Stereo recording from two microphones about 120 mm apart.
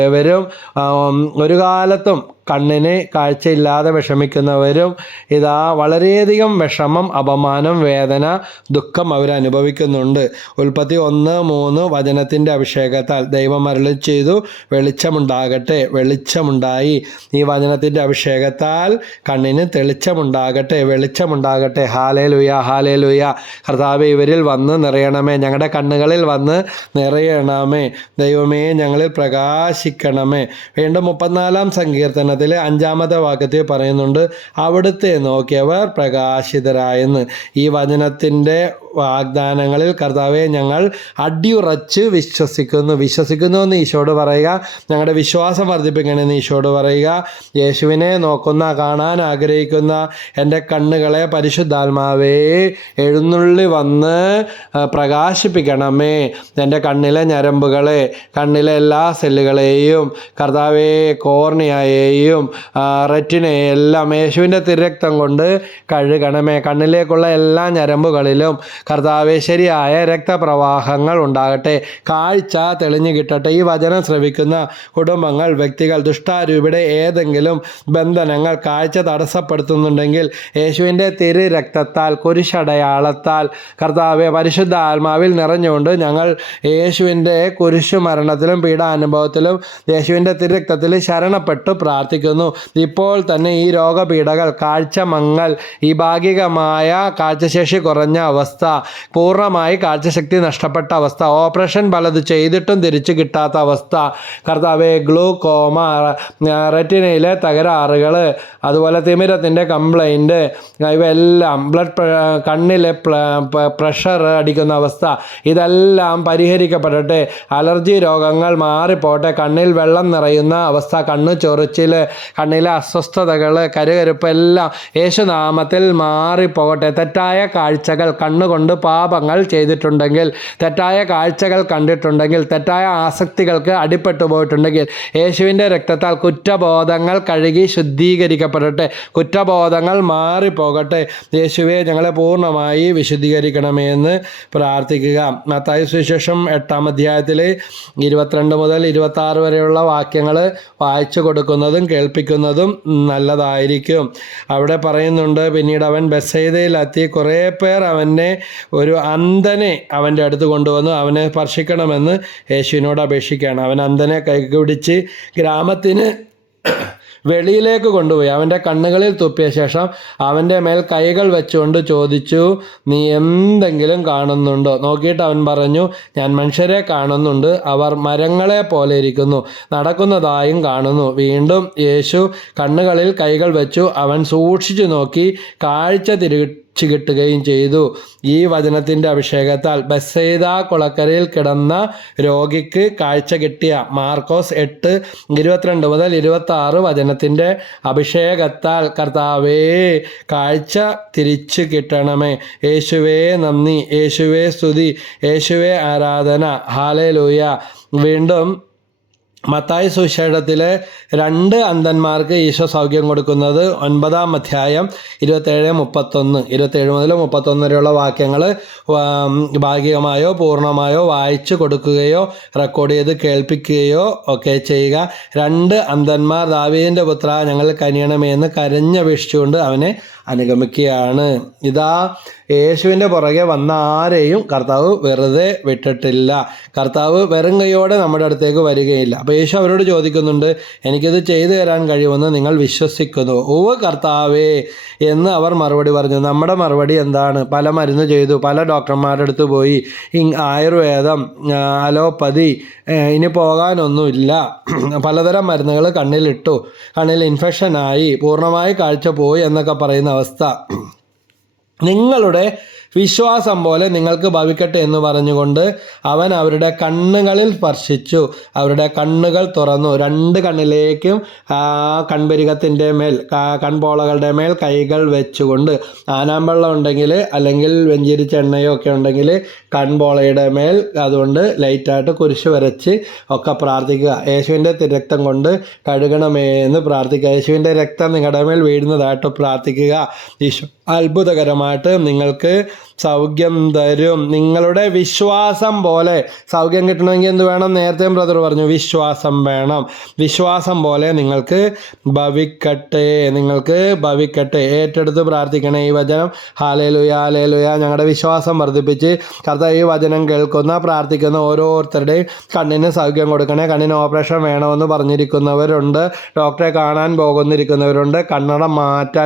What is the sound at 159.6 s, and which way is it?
A man's voice, 70° right (ahead or behind).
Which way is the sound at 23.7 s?
5° left (ahead or behind).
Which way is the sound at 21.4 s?
30° right (ahead or behind).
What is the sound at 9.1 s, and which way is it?
Speech, 75° right (ahead or behind).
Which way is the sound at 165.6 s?
50° right (ahead or behind).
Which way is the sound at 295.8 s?
35° right (ahead or behind).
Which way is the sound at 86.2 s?
55° right (ahead or behind).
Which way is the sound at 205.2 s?
70° right (ahead or behind).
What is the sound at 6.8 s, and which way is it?
A man's voice, 10° left (ahead or behind).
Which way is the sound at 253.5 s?
35° right (ahead or behind).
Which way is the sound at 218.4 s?
50° right (ahead or behind).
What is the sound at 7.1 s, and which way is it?
Speech, 10° right (ahead or behind).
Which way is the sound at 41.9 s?
30° right (ahead or behind).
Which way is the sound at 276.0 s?
45° right (ahead or behind).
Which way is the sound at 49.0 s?
55° right (ahead or behind).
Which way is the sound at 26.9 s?
55° right (ahead or behind).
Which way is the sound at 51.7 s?
35° right (ahead or behind).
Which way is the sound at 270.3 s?
85° right.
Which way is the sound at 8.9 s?
35° right (ahead or behind).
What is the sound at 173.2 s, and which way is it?
A man's voice, 30° right (ahead or behind).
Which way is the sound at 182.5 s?
50° right (ahead or behind).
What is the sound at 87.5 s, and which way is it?
A man's voice, 20° right (ahead or behind).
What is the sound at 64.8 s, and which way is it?
Speech, 10° right (ahead or behind).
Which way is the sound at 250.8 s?
20° right (ahead or behind).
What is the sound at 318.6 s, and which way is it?
Speech, 10° right (ahead or behind).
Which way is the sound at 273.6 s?
70° right (ahead or behind).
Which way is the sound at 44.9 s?
60° right (ahead or behind).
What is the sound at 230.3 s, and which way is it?
Speech, 25° right (ahead or behind).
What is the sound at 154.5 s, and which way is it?
A man's voice, 75° right (ahead or behind).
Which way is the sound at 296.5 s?
35° right (ahead or behind).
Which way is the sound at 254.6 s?
35° right (ahead or behind).